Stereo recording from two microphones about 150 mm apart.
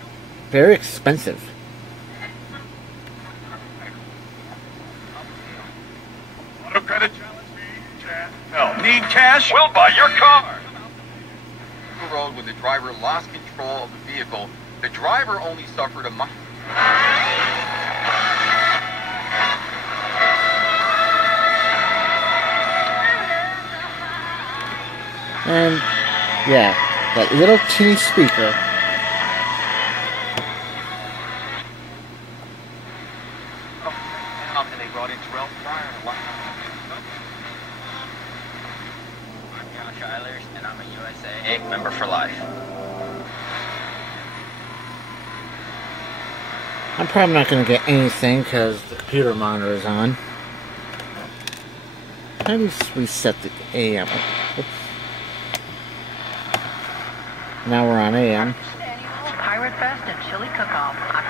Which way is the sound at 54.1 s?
35° left (ahead or behind).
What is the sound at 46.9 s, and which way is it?
Speech, centre (ahead or behind).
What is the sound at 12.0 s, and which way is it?
Speech, 10° left (ahead or behind).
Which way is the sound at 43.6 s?
15° left (ahead or behind).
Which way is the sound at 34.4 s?
10° left (ahead or behind).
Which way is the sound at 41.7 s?
15° left (ahead or behind).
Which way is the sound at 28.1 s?
15° left (ahead or behind).